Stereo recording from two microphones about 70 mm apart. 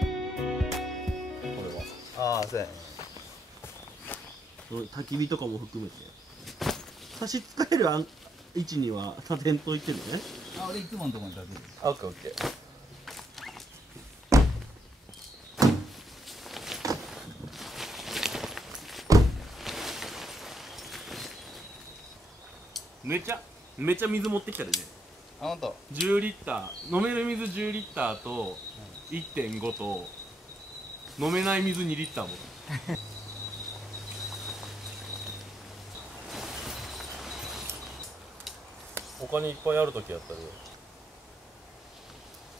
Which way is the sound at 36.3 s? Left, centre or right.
Centre.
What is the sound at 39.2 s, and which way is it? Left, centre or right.
Speech, right.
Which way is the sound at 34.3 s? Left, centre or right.
Centre.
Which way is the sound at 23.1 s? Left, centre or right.
Right.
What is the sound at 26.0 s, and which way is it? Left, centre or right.
Speech, right.